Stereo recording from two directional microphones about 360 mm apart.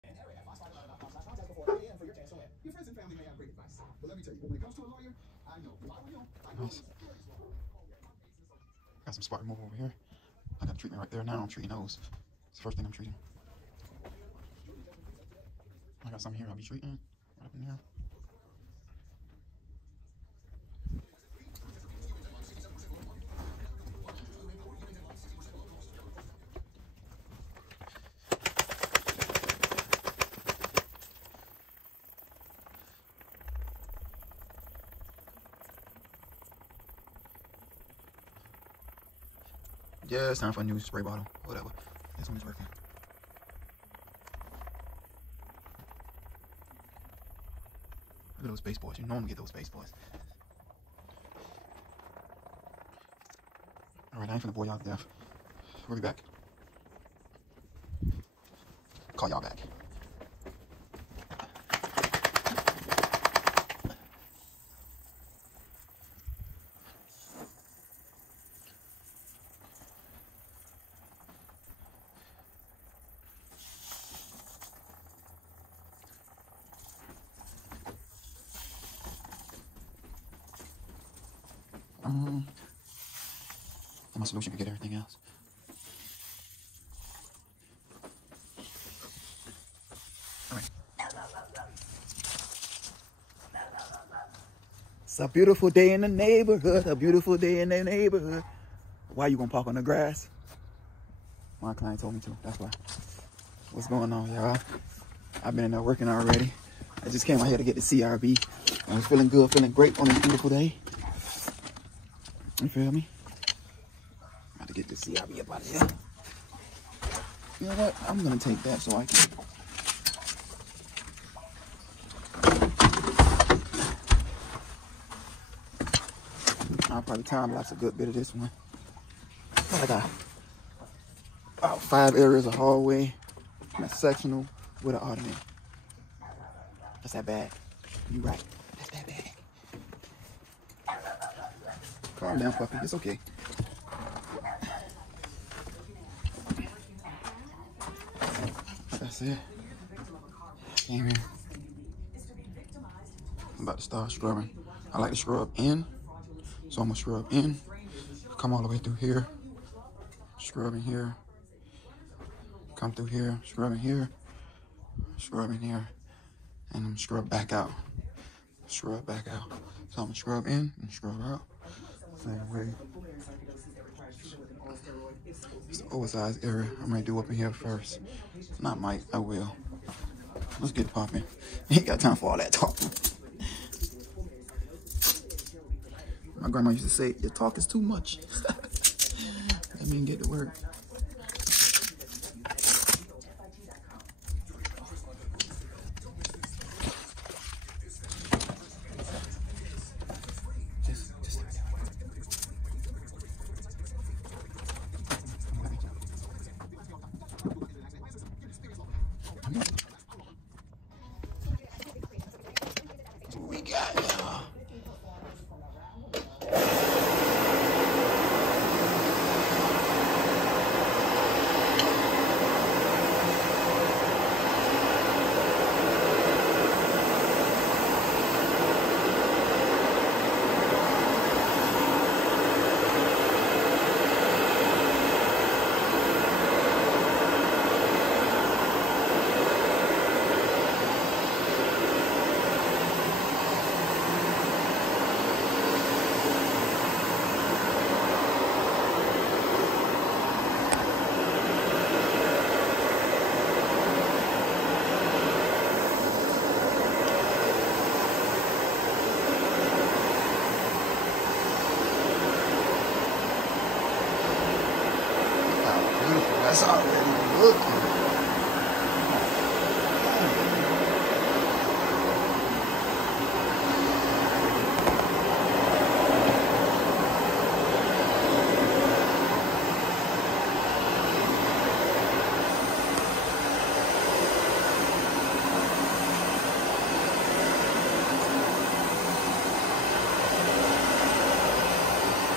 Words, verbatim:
An area at fox five eleven dot com slash contact before eight a m for your chance to win. Your friends and family may have great advice, but let me tell you, when it comes to a lawyer, I know. If I were you, I know. Nice. Got some Spartan Mobile over here. I got treatment right there now. I'm treating those. It's the first thing I'm treating. I got some here I'll be treating. Right up in here. Yeah, it's time for a new spray bottle. Whatever. This one's working. Look at those base boys. You normally get those base boys. Alright, I ain't finna bore y'all to death. We'll be back. Call y'all back. Um, my solution could get everything else. All right. It's a beautiful day in the neighborhood. A beautiful day in the neighborhood. Why you gonna park on the grass? My client told me to. That's why. What's going on, y'all? I've been in there working already. I just came out here to get the C R B. I was feeling good, feeling great on this beautiful day. You feel me? Got to get this C R B up out of here. You know what? I'm gonna take that so I can. I'll probably time lapse a good bit of this one. I got about five areas of hallway and a sectional with an ottoman. That's that bag. You right. That's that bag. Calm down, puppy. It's okay. Like I said, came here. I'm about to start scrubbing. I like to scrub in, so I'm gonna scrub in, come all the way through here, scrub in here, come through here, scrub in here, scrub in here, and I'm scrub back out. Scrub back out. So I'm gonna scrub in and scrub out. Same way. It's the oversized area I'm gonna do up in here first. Not might, I will. Let's get popping. Ain't got time for all that talking. My grandma used to say, your talk is too much. Let me get to work. We got y'all. That's already looking.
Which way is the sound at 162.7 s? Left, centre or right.
Centre.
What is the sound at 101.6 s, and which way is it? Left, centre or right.
A man's voice, centre.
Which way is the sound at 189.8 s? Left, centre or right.
Centre.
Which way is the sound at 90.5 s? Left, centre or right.
Centre.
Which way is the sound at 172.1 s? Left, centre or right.
Centre.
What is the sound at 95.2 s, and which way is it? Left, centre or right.
A man's voice, centre.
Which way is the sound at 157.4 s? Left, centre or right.
Centre.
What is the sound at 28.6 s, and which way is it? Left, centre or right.
Typewriter, centre.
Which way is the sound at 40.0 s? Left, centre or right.
Centre.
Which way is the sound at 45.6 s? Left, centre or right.
Centre.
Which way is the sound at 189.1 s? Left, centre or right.
Centre.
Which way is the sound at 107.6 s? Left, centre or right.
Centre.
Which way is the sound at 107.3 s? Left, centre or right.
Centre.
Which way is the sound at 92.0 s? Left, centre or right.
Centre.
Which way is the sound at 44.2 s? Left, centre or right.
Centre.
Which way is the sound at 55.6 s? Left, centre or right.
Centre.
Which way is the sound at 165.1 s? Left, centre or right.
Centre.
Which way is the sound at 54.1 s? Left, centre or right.
Centre.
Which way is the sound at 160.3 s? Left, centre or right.
Centre.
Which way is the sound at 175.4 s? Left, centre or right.
Centre.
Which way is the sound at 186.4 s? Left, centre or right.
Centre.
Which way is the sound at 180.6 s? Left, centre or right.
Centre.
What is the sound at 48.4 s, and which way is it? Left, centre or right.
Speech, centre.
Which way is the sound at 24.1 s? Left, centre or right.
Centre.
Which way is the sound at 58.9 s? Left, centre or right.
Centre.